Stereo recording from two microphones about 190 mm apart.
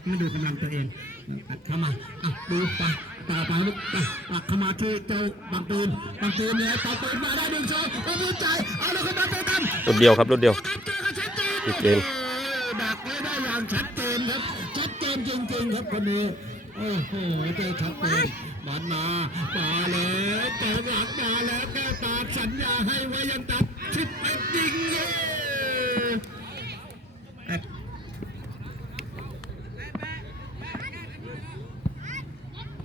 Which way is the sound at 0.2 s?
30° right (ahead or behind).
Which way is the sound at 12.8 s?
Centre (ahead or behind).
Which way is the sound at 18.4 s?
35° right (ahead or behind).